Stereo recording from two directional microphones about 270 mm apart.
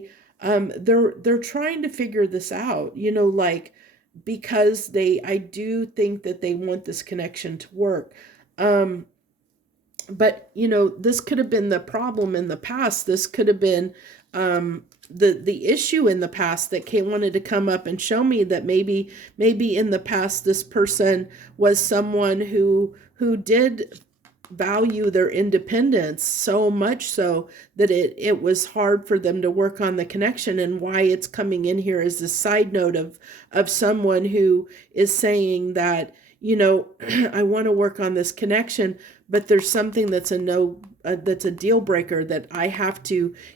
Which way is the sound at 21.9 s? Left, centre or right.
Right.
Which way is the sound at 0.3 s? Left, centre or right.
Right.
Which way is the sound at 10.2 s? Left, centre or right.
Right.